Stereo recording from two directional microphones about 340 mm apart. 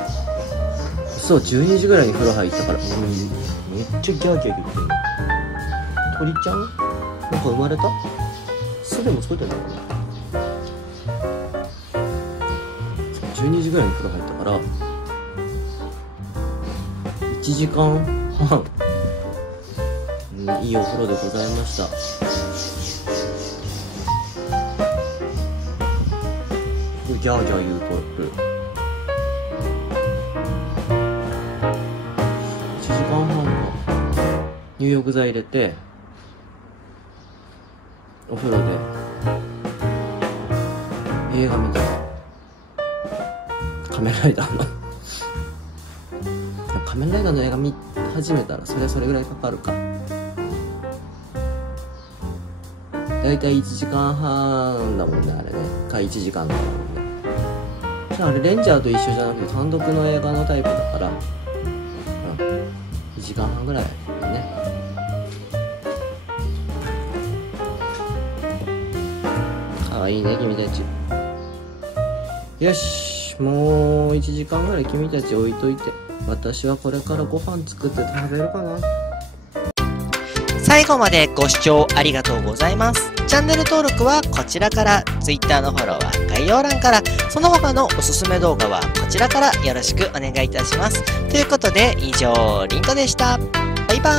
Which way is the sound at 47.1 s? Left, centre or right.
Centre.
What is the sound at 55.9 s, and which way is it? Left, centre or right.
Speech, centre.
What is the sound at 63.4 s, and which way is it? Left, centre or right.
Speech, centre.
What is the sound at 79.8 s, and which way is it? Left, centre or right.
Speech, centre.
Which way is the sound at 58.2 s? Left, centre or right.
Centre.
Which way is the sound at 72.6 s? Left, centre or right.
Centre.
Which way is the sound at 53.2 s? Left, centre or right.
Centre.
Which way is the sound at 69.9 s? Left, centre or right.
Centre.